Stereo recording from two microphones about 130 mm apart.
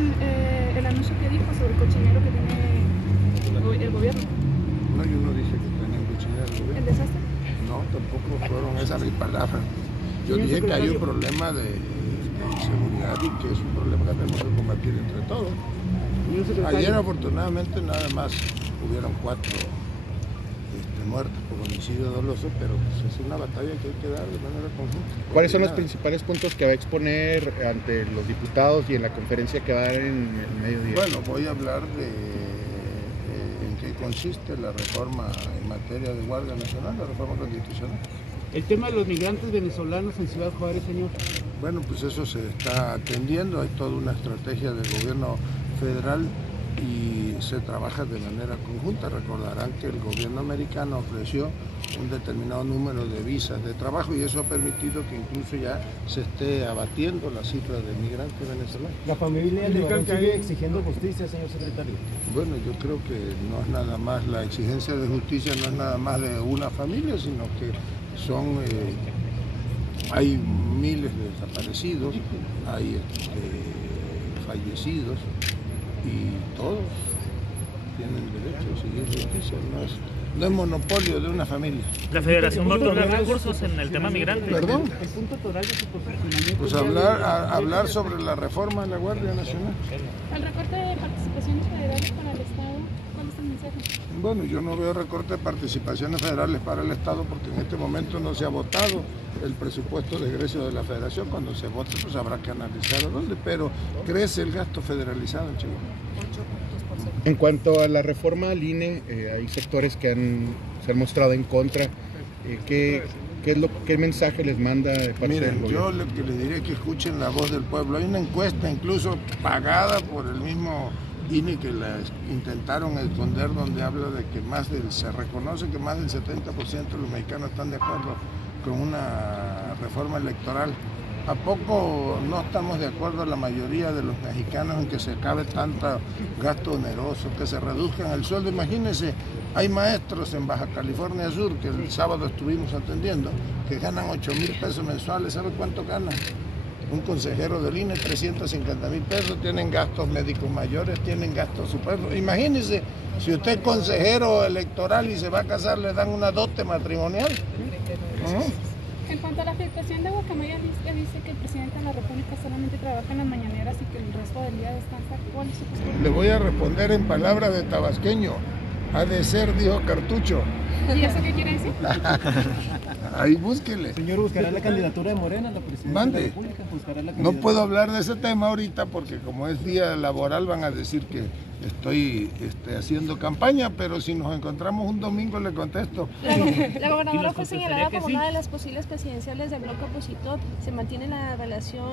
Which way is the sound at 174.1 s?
90° left.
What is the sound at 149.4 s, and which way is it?
Speech, 10° right (ahead or behind).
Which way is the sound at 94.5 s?
15° right (ahead or behind).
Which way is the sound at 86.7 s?
15° right (ahead or behind).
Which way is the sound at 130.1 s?
25° right (ahead or behind).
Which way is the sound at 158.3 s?
30° right (ahead or behind).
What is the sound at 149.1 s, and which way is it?
Speech, 35° right (ahead or behind).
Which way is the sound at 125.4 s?
30° right (ahead or behind).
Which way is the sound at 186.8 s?
55° left (ahead or behind).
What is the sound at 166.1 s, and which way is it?
Speech, 10° right (ahead or behind).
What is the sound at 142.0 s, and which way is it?
Speech, 15° right (ahead or behind).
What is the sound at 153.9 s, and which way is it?
A man's voice, 25° right (ahead or behind).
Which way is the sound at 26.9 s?
80° right.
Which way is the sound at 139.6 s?
25° right (ahead or behind).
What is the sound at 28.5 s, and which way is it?
Speech, 90° right.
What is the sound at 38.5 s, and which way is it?
Speech, 55° left (ahead or behind).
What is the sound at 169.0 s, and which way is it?
Speech, 10° right (ahead or behind).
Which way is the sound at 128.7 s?
30° right (ahead or behind).